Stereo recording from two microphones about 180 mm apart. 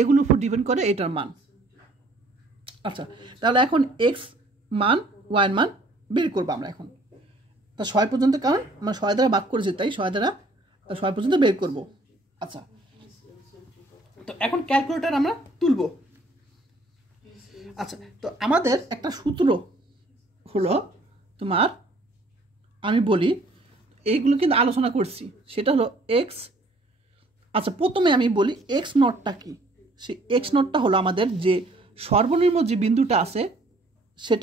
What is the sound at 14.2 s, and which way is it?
Speech, 5° left (ahead or behind).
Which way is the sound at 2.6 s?
30° right (ahead or behind).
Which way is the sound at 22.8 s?
30° right (ahead or behind).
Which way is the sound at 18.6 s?
20° right (ahead or behind).